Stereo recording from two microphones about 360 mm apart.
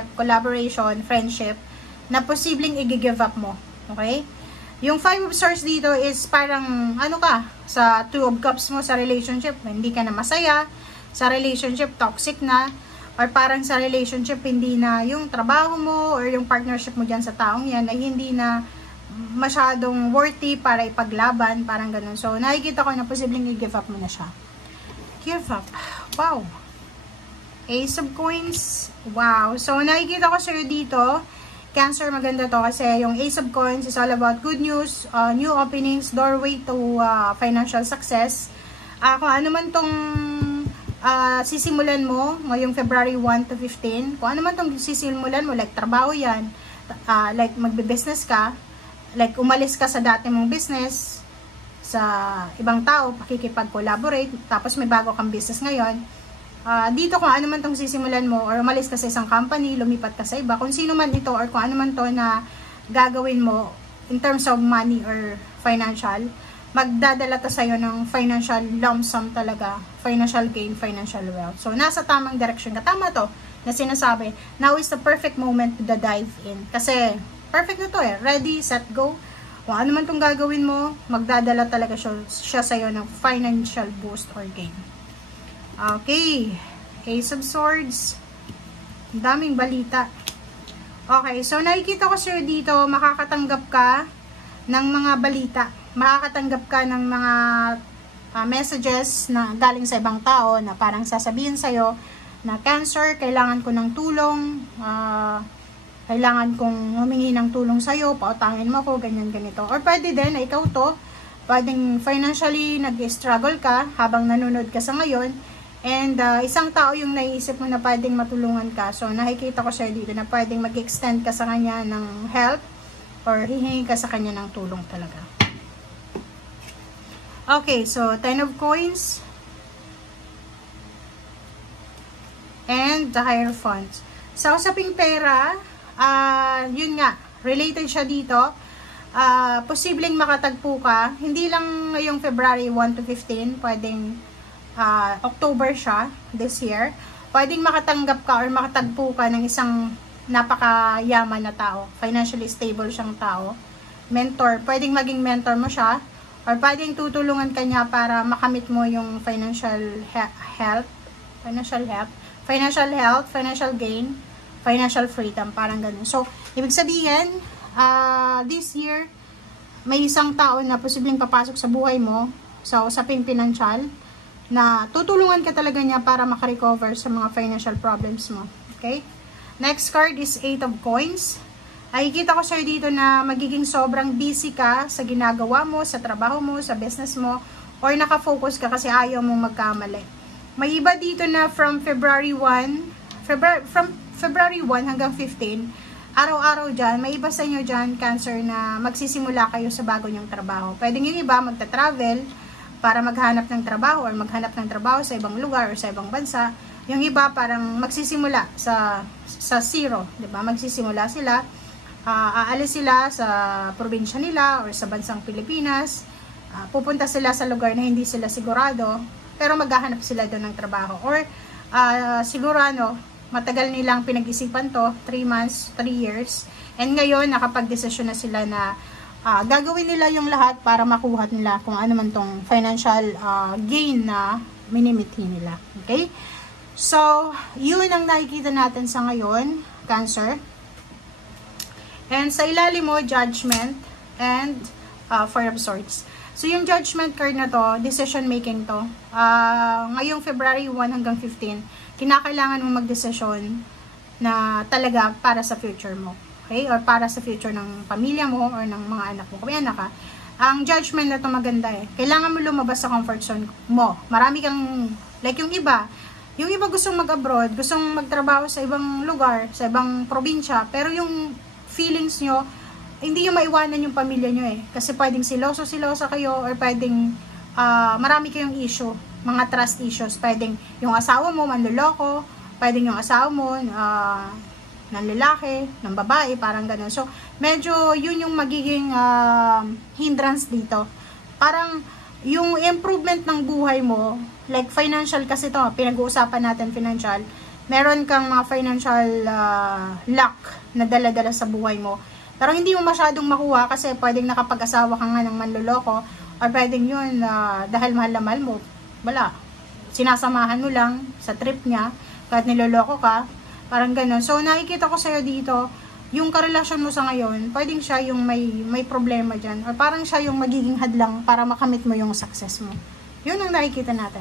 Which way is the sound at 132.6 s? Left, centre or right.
Centre.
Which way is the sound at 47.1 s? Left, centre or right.
Centre.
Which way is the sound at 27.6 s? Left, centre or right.
Centre.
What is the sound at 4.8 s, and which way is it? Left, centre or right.
A woman's voice, centre.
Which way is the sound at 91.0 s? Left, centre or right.
Centre.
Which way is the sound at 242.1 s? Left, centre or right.
Centre.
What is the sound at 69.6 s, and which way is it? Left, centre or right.
A woman's voice, centre.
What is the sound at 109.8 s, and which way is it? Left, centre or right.
A woman's voice, centre.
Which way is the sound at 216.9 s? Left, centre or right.
Centre.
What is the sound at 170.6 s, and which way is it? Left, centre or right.
Speech, centre.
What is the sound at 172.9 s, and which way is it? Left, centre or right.
Speech, centre.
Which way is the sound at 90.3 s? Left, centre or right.
Centre.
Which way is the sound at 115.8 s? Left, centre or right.
Centre.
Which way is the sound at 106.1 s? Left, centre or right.
Centre.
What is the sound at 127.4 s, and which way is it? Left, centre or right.
A woman's voice, centre.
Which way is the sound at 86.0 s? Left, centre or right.
Centre.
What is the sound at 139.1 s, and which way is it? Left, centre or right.
A woman's voice, centre.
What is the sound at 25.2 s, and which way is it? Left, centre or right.
Speech, centre.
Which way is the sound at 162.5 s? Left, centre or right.
Centre.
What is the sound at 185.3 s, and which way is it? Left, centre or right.
A woman's voice, centre.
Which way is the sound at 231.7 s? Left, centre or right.
Centre.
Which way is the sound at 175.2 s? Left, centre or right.
Centre.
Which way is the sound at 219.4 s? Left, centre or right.
Centre.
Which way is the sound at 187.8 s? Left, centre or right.
Centre.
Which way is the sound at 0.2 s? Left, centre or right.
Centre.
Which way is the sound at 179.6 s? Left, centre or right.
Centre.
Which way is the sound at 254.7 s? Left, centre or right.
Centre.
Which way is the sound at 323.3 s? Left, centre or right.
Centre.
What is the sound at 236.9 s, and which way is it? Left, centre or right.
A woman's voice, centre.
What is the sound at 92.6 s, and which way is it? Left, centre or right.
A woman's voice, centre.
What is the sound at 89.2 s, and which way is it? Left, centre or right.
A woman's voice, centre.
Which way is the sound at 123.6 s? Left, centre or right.
Centre.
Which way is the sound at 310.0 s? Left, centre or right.
Centre.